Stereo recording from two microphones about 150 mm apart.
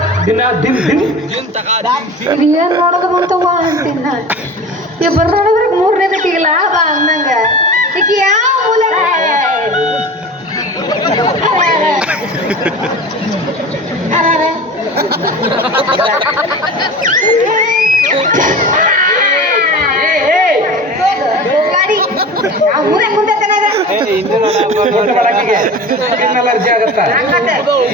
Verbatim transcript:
ದಿನ ದಿನ ದಿನ ಏನ್ ನೋಡಕ ಬಂತವ್ವ ಅಂತಿನ್ನ ಇಬ್ಬರು ನೋಡಿದ್ರೆ ಮೂರನೇದಕ್ಕೆ ಲಾಭ ಅನ್ನಂಗ ಈಗ ಯಾವ ಮೂಲ ಮೂಲೆ ಕುಂತ ಅರ್ಜಿ ಆಗತ್ತ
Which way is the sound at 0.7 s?
5° right (ahead or behind).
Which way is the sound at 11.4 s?
55° right (ahead or behind).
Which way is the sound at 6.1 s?
55° right (ahead or behind).